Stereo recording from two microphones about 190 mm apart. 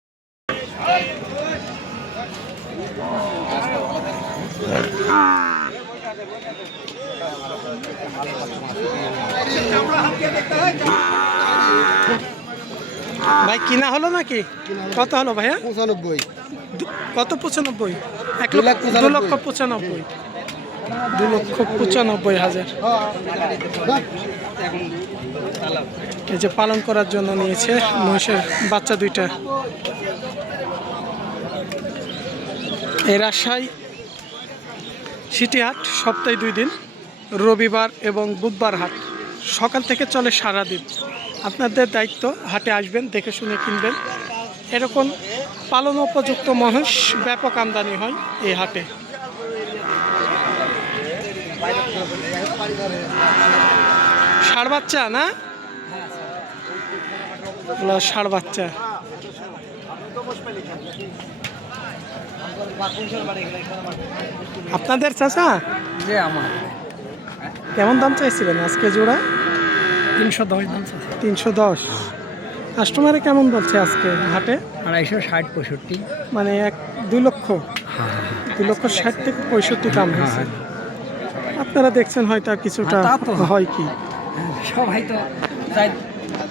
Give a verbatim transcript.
ভাই কিনা হলো নাকি? কত হলো ভাইয়া? পঁচানব্বই। কত পঁচানব্বই? এক লক্ষ দু লক্ষ পঁচানব্বই দু লক্ষ পঁচানব্বই হাজার। এই যে পালন করার জন্য নিয়েছে মহিষের বাচ্চা দুইটা। এই রাজশাহী সিটি হাট সপ্তাহে দুই দিন, রবিবার এবং বুধবার হাট সকাল থেকে চলে সারাদিন। আপনাদের দায়িত্ব হাটে আসবেন, দেখে শুনে কিনবেন। এরকম পালন উপযুক্ত মহিষ ব্যাপক আমদানি হয় এই হাটে। ষাঁড় বাচ্চা না, ষাঁড় বাচ্চা। আপনাদের চাচা? যে আমার। কেমন দাম চাইছিলেন আজকে জোড়া? তিনশো দশ দাম। তিনশো দশ। কাস্টমারে কেমন বলছে আজকে হাটে? আড়াইশো ষাট পঁয়ষট্টি, মানে এক দুই লক্ষ দুই লক্ষ ষাট থেকে পঁয়ষট্টি দাম হয়েছে। আপনারা দেখছেন হয়তো কিছুটা হয় কি সবাই তো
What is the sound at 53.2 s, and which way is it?
Music, 40° right (ahead or behind).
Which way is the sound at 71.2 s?
Centre (ahead or behind).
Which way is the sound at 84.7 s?
40° left (ahead or behind).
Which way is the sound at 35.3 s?
15° left (ahead or behind).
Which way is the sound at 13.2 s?
25° left (ahead or behind).